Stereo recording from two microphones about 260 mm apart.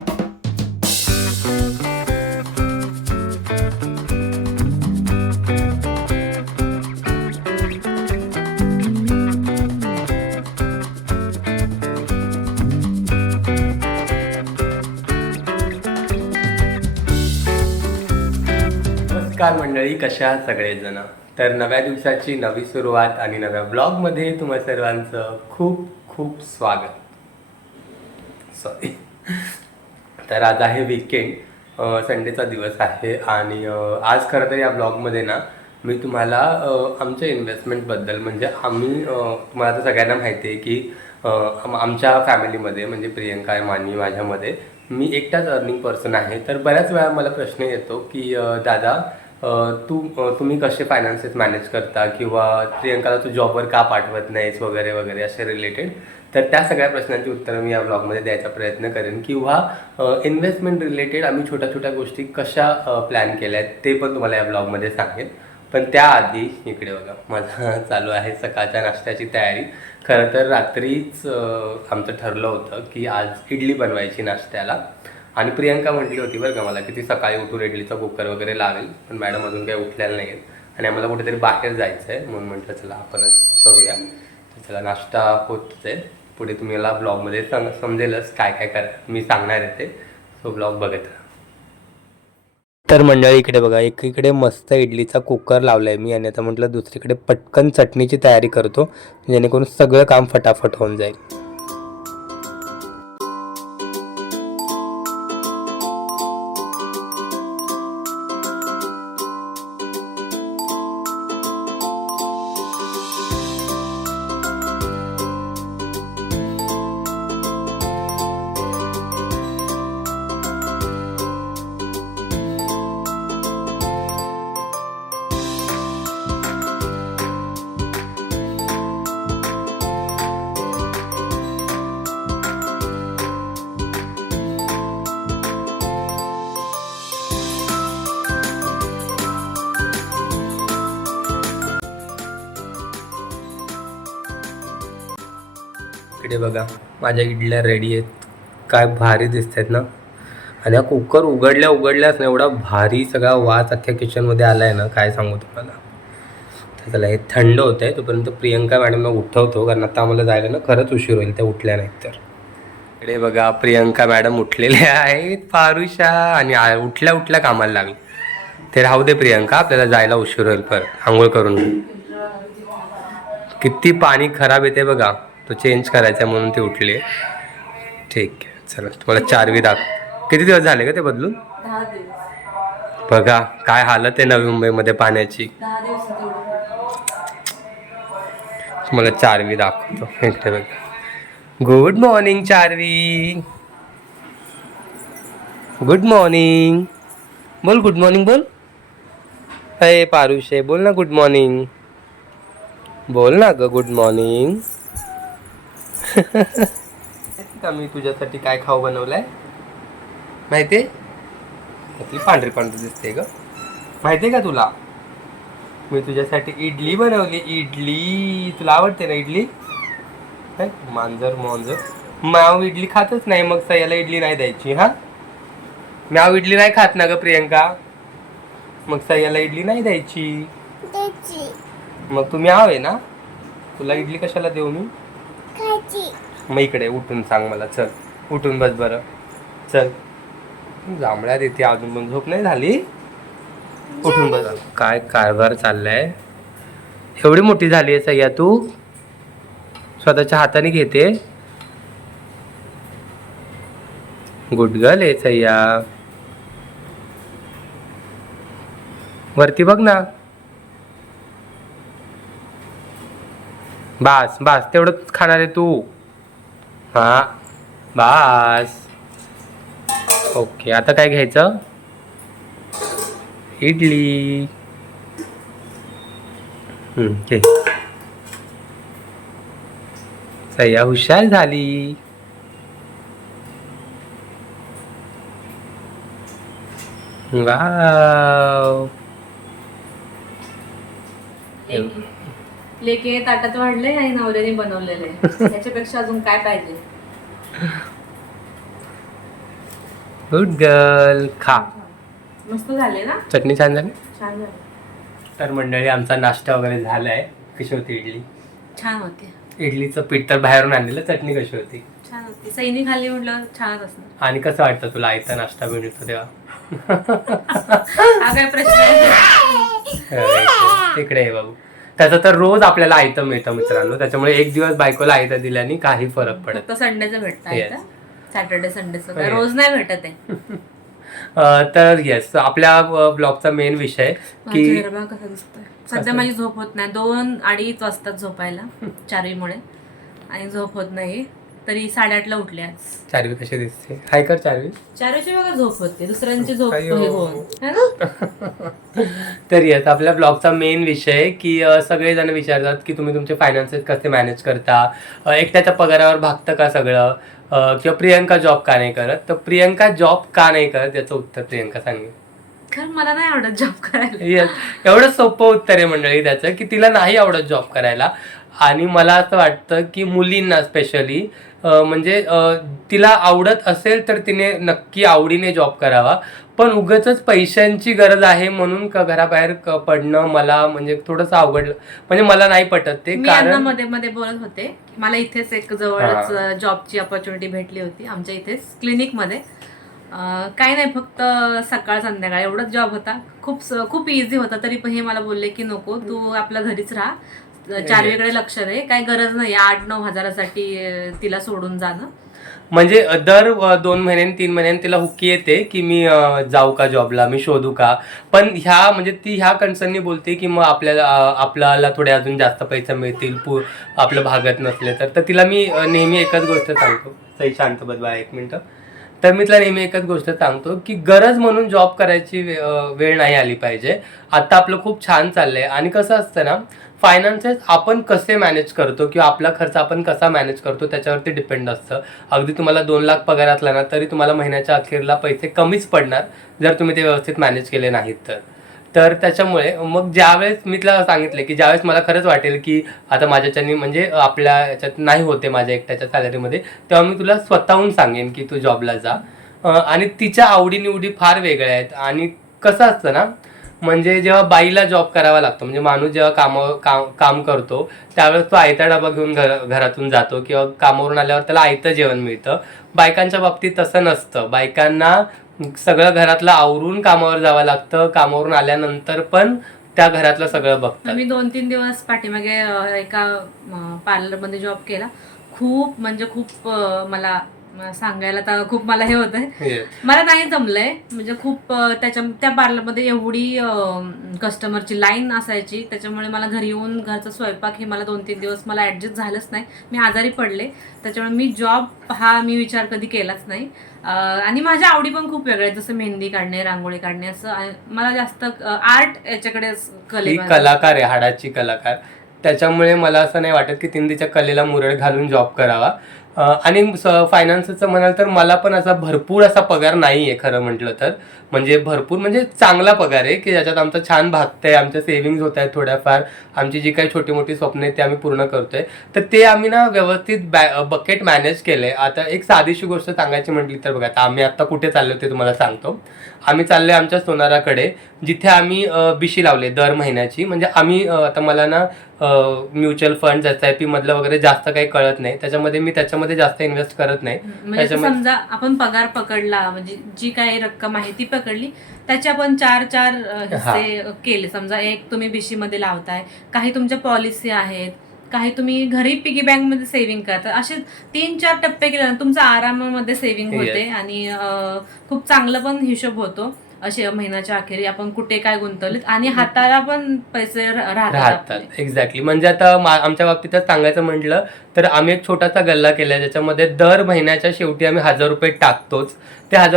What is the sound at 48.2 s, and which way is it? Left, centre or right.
Speech, centre.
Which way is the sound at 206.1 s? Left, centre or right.
Centre.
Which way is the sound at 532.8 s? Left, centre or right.
Centre.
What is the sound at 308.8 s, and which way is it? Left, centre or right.
Speech, centre.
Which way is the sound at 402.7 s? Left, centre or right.
Centre.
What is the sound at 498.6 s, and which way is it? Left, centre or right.
A woman's voice, centre.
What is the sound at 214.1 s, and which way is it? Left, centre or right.
Speech, centre.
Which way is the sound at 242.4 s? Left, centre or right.
Centre.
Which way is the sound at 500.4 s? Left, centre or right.
Centre.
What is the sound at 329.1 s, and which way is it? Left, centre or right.
Speech, centre.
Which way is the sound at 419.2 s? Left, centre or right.
Centre.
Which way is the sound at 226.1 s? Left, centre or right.
Centre.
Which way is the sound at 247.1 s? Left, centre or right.
Centre.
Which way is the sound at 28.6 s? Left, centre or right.
Centre.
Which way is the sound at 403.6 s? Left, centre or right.
Centre.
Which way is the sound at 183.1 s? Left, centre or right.
Centre.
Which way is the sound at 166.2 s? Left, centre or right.
Centre.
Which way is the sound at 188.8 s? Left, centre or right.
Centre.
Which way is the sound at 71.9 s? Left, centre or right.
Centre.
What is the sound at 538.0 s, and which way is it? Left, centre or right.
A woman's voice, centre.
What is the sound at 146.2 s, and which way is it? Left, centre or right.
Speech, centre.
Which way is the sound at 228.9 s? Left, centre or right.
Centre.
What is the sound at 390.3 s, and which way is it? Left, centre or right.
A woman's voice, centre.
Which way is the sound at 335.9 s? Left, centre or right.
Centre.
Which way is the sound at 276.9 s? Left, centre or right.
Centre.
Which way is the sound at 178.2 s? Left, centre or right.
Centre.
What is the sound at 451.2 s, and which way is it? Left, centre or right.
A man's voice, centre.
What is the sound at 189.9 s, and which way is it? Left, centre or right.
Speech, centre.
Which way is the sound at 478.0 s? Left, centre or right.
Centre.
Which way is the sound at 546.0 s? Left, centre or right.
Centre.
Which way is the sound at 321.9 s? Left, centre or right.
Centre.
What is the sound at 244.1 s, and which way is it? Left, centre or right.
Speech, centre.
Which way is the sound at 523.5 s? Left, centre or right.
Centre.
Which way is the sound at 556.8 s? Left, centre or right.
Centre.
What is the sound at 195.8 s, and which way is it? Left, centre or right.
Speech, centre.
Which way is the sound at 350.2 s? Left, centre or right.
Centre.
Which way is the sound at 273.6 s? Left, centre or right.
Centre.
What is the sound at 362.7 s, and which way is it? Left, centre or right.
A woman's voice, centre.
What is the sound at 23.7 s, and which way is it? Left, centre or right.
A man's voice, centre.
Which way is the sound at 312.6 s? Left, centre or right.
Centre.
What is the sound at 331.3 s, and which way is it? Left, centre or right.
Speech, centre.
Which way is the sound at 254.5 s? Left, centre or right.
Centre.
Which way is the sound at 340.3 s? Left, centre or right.
Centre.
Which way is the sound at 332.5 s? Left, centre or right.
Centre.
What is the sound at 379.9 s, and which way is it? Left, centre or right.
Speech, centre.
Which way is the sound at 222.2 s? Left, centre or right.
Centre.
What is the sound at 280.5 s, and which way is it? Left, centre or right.
Speech, centre.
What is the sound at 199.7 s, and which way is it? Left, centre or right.
Speech, centre.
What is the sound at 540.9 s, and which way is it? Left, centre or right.
A woman's voice, centre.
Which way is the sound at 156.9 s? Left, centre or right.
Centre.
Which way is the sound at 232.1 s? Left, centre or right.
Centre.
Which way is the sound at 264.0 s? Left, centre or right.
Centre.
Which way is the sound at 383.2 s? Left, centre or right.
Centre.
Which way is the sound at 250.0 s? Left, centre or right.
Centre.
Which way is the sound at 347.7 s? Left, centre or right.
Centre.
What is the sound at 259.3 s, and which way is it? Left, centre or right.
Speech, centre.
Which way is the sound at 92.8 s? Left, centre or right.
Left.